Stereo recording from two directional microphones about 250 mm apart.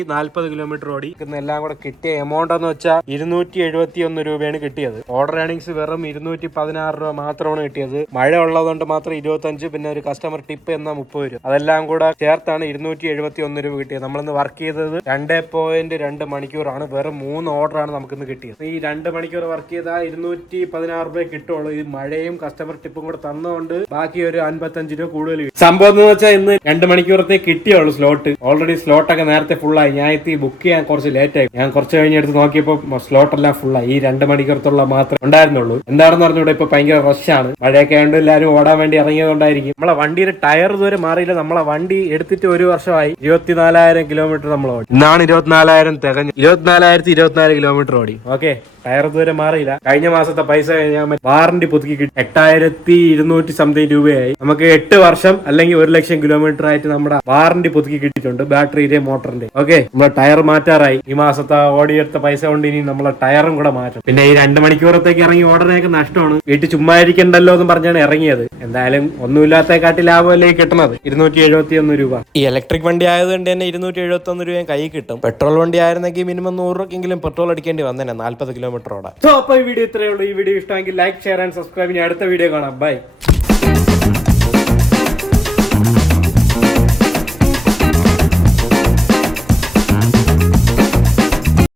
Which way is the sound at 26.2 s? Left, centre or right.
Left.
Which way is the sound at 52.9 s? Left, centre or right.
Centre.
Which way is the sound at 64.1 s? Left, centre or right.
Right.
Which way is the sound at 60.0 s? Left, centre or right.
Centre.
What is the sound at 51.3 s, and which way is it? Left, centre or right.
A man's voice, centre.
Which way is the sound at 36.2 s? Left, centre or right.
Left.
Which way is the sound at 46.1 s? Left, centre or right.
Centre.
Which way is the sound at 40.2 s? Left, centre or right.
Centre.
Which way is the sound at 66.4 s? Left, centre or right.
Centre.